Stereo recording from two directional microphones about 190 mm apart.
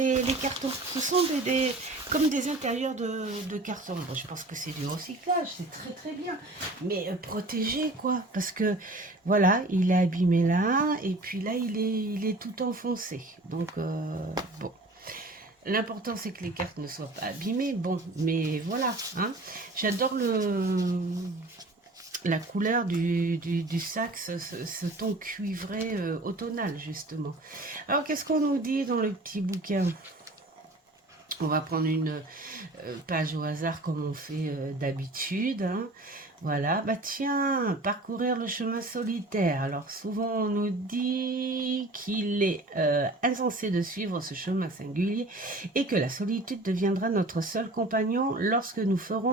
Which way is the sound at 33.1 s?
50° right (ahead or behind).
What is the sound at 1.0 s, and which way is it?
Speech, 35° right (ahead or behind).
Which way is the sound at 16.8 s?
50° right (ahead or behind).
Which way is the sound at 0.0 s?
40° right (ahead or behind).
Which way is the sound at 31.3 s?
50° right (ahead or behind).